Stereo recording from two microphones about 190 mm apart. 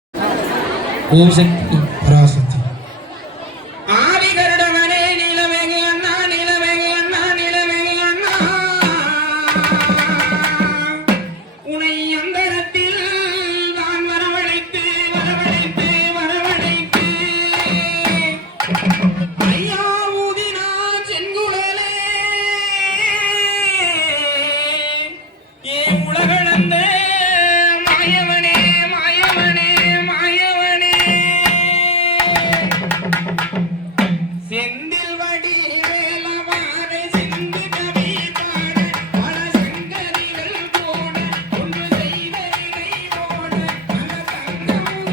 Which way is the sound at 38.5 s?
45° right (ahead or behind).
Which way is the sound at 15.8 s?
60° right (ahead or behind).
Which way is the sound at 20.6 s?
30° right (ahead or behind).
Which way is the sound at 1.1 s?
60° right (ahead or behind).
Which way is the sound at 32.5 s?
20° left (ahead or behind).